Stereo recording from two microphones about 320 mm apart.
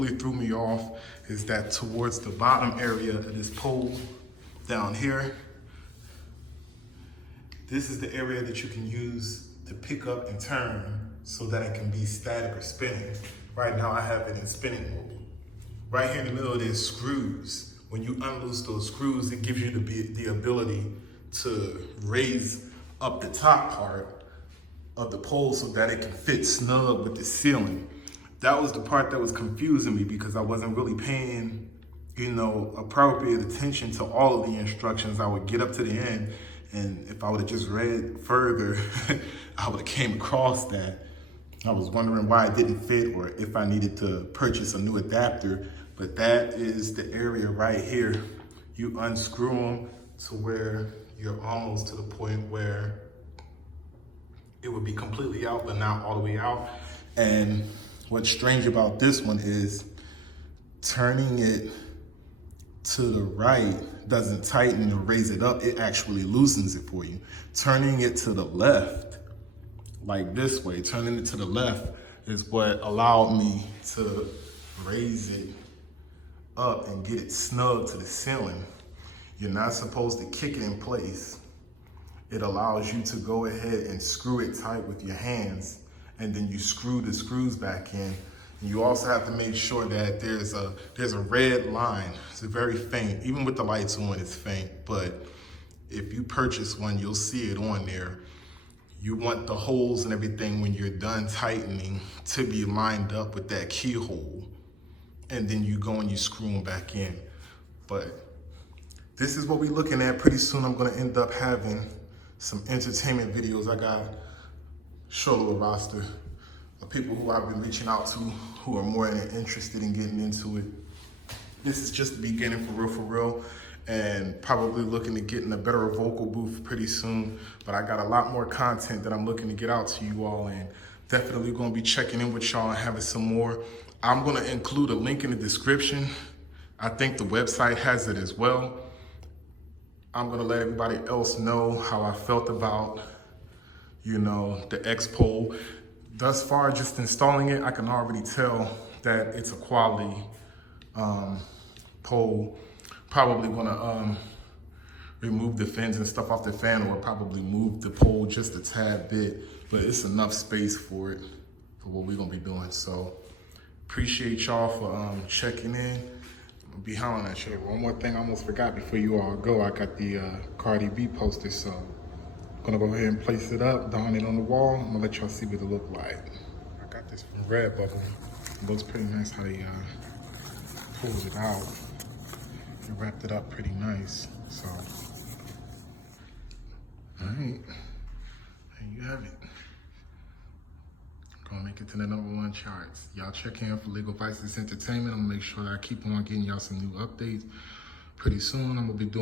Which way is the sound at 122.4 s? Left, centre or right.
Centre.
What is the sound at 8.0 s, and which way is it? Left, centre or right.
A man's voice, centre.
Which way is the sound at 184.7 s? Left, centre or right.
Centre.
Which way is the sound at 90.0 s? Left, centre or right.
Centre.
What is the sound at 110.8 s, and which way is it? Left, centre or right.
A man's voice, centre.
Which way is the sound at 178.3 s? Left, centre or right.
Centre.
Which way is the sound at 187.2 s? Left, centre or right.
Centre.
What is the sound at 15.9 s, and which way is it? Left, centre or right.
A man's voice, centre.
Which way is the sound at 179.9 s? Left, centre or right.
Centre.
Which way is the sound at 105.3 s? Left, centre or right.
Centre.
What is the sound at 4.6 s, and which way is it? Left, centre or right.
A man's voice, centre.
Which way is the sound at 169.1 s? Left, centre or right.
Right.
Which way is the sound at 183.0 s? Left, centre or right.
Right.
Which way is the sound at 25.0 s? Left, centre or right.
Centre.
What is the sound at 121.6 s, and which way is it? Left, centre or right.
Speech, centre.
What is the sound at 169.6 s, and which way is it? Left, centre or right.
Speech, centre.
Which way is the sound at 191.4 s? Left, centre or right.
Centre.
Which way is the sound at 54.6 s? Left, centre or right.
Centre.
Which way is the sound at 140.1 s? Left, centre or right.
Centre.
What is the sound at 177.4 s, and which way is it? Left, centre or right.
Speech, right.